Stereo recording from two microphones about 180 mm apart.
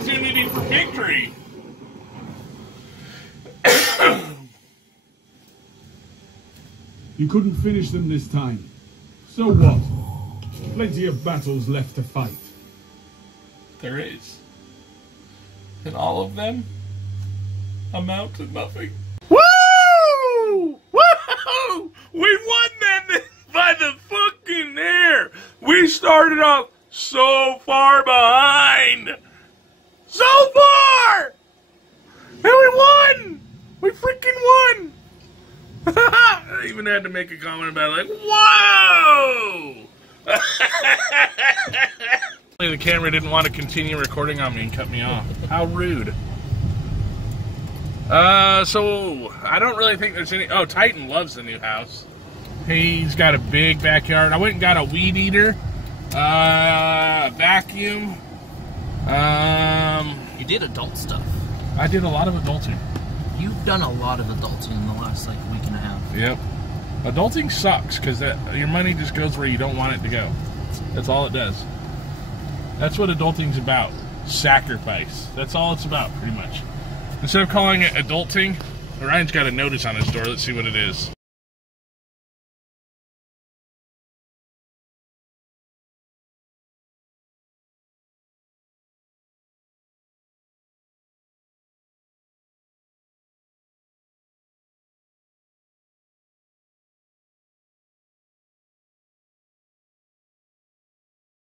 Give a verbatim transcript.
Opportunity for victory. You couldn't finish them this time. So what? Plenty of battles left to fight. There is. And all of them amount to nothing. Woo! Woo! We won them by the fucking hair. We started off so far behind. So far! And we won! We freaking won! I even had to make a comment about it, like, whoa! The camera didn't want to continue recording on me and cut me off. How rude. Uh, so, I don't really think there's any... Oh, Titan loves the new house. He's got a big backyard. I went and got a weed eater. Uh, vacuum. Um... You did adult stuff. I did a lot of adulting. You've done a lot of adulting in the last, like, week and a half. Yep. Adulting sucks, because your money just goes where you don't want it to go. That's all it does. That's what adulting's about. Sacrifice. That's all it's about, pretty much. Instead of calling it adulting, Ryan's got a notice on his door. Let's see what it is.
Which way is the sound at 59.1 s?
25° left (ahead or behind).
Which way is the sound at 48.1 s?
Centre (ahead or behind).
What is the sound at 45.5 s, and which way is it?
Snicker, 5° right (ahead or behind).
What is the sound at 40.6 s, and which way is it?
Snicker, 10° left (ahead or behind).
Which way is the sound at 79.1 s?
Centre (ahead or behind).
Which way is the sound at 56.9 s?
15° left (ahead or behind).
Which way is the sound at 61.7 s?
20° left (ahead or behind).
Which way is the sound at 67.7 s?
20° left (ahead or behind).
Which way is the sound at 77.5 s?
10° left (ahead or behind).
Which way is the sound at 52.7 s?
10° left (ahead or behind).